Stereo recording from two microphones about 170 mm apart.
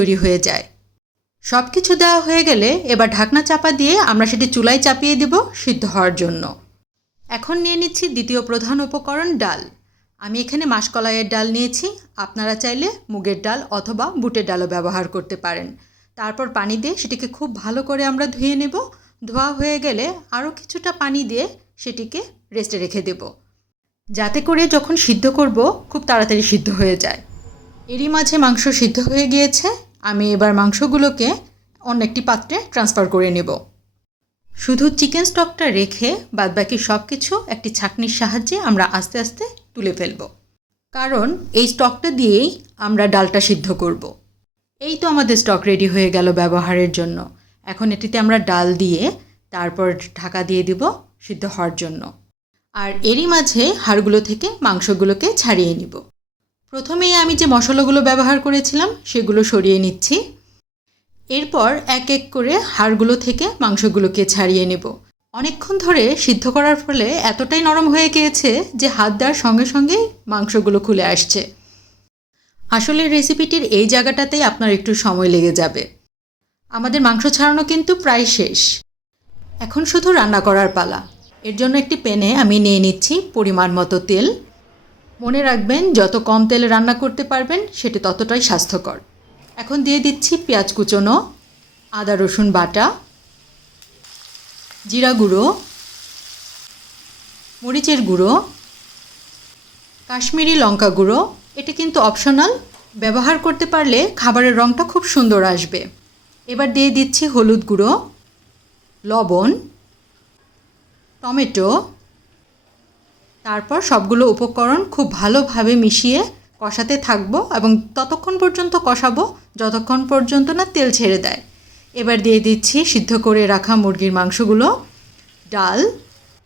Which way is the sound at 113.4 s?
15° right (ahead or behind).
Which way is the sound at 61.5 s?
20° right (ahead or behind).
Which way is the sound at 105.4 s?
20° right (ahead or behind).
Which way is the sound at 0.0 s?
15° right (ahead or behind).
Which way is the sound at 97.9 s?
20° right (ahead or behind).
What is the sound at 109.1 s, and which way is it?
A woman's voice, 15° right (ahead or behind).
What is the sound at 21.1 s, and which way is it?
A woman's voice, 15° right (ahead or behind).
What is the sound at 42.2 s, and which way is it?
A woman's voice, 15° right (ahead or behind).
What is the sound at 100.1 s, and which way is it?
Speech, 20° right (ahead or behind).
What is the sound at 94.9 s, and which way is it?
Speech, 20° right (ahead or behind).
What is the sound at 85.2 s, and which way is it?
Speech, 20° right (ahead or behind).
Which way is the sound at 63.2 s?
20° right (ahead or behind).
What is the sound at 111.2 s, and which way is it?
A woman's voice, 15° right (ahead or behind).